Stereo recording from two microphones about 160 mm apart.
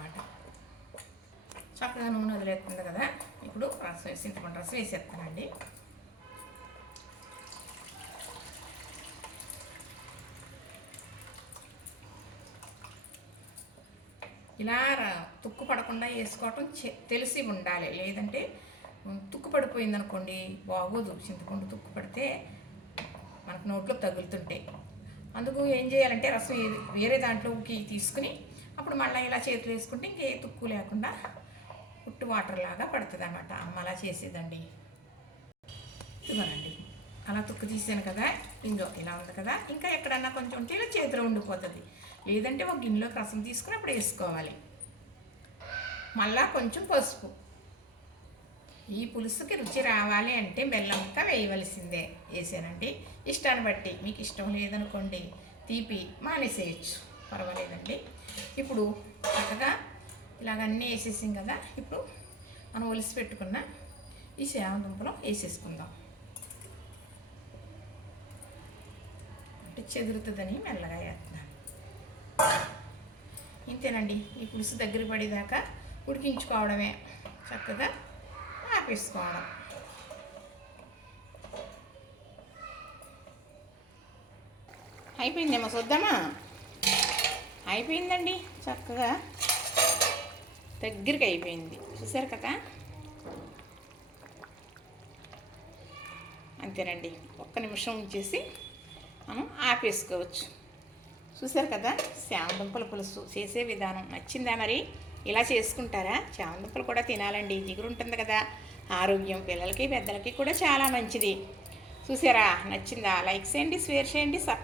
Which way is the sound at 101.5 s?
20° left (ahead or behind).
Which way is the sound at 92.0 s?
Centre (ahead or behind).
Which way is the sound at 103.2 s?
10° left (ahead or behind).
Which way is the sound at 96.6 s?
Centre (ahead or behind).